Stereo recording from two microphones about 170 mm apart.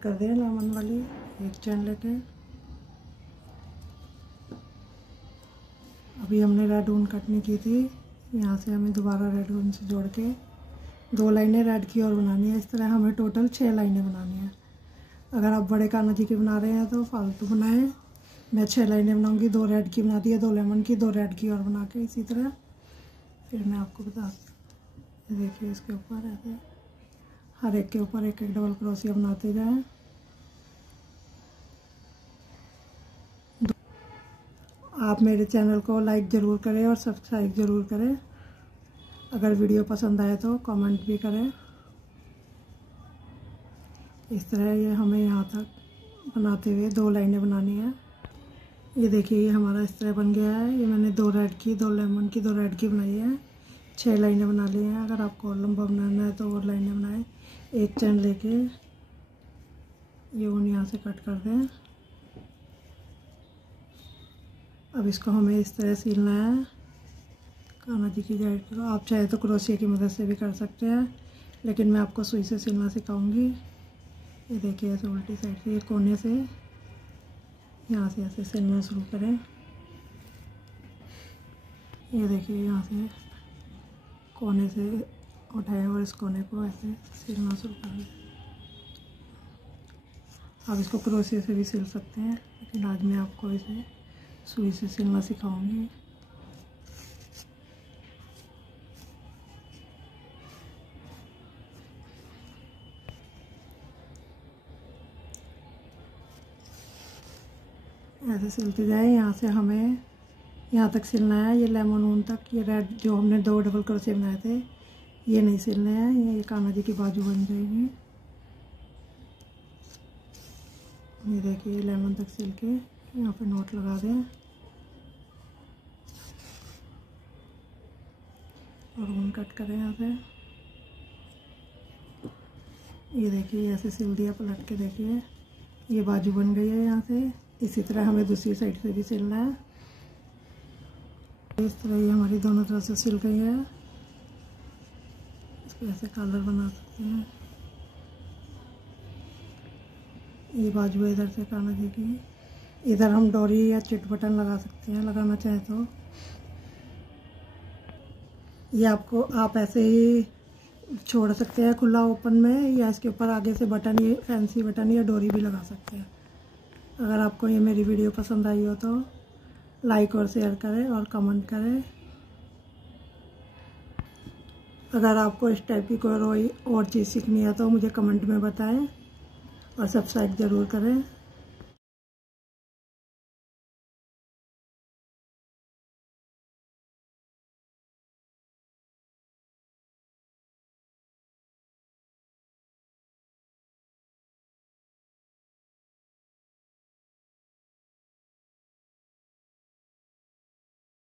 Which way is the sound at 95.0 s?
10° right (ahead or behind).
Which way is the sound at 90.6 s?
15° right (ahead or behind).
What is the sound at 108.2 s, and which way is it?
Speech, 15° right (ahead or behind).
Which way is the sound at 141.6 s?
15° right (ahead or behind).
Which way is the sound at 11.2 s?
10° right (ahead or behind).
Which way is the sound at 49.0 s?
15° right (ahead or behind).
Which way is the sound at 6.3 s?
15° right (ahead or behind).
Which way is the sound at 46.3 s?
10° right (ahead or behind).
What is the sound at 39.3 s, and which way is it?
Speech, 15° right (ahead or behind).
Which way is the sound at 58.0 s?
15° right (ahead or behind).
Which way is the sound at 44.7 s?
15° right (ahead or behind).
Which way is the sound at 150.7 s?
15° right (ahead or behind).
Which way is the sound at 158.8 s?
10° right (ahead or behind).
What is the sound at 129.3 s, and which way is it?
Speech, 15° right (ahead or behind).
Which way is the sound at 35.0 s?
15° right (ahead or behind).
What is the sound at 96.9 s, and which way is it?
Writing, 20° right (ahead or behind).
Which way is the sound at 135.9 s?
15° right (ahead or behind).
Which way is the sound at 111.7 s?
10° right (ahead or behind).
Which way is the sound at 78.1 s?
35° right (ahead or behind).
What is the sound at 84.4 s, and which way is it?
Speech, 10° right (ahead or behind).